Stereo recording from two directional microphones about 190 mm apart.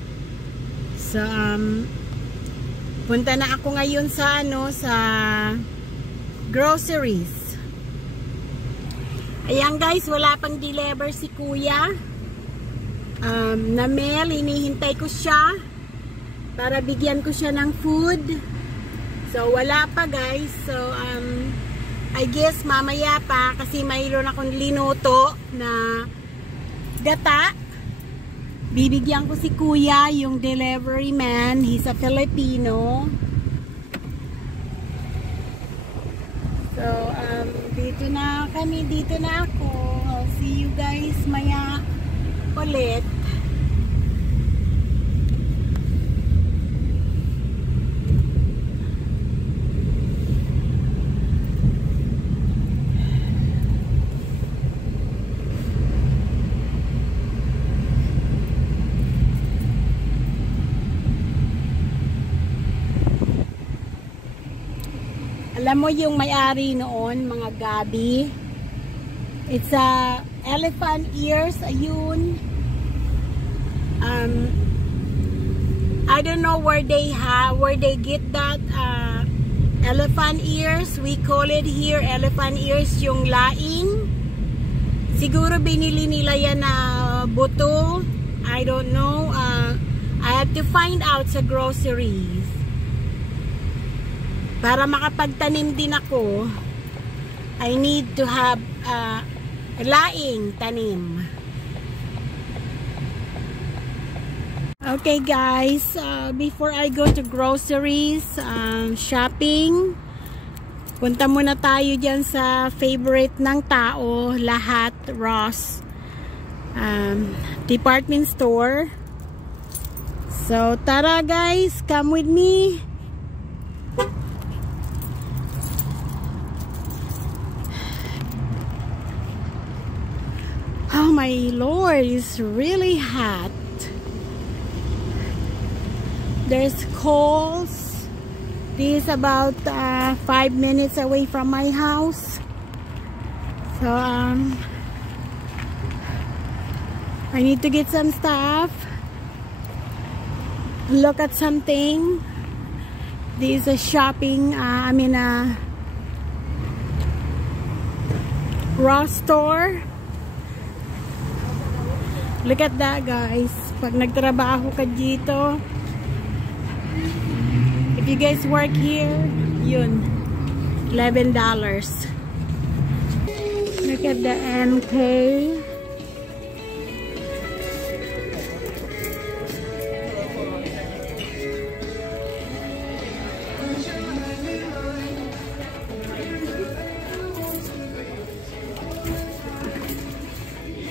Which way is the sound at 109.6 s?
25° left (ahead or behind).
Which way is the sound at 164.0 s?
10° left (ahead or behind).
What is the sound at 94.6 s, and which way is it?
Speech, 5° right (ahead or behind).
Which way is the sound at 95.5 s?
Centre (ahead or behind).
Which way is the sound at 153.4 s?
5° right (ahead or behind).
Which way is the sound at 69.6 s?
10° left (ahead or behind).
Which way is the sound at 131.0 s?
5° left (ahead or behind).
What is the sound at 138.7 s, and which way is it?
Speech, 5° right (ahead or behind).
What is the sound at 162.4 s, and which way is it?
Speech, 5° left (ahead or behind).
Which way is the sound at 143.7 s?
Centre (ahead or behind).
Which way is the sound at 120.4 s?
10° left (ahead or behind).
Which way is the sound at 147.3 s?
5° right (ahead or behind).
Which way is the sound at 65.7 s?
5° left (ahead or behind).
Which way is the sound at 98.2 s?
Centre (ahead or behind).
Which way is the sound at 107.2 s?
5° left (ahead or behind).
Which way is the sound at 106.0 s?
25° left (ahead or behind).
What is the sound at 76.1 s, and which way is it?
Speech, centre (ahead or behind).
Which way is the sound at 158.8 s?
10° left (ahead or behind).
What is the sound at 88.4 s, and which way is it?
Vehicle, centre (ahead or behind).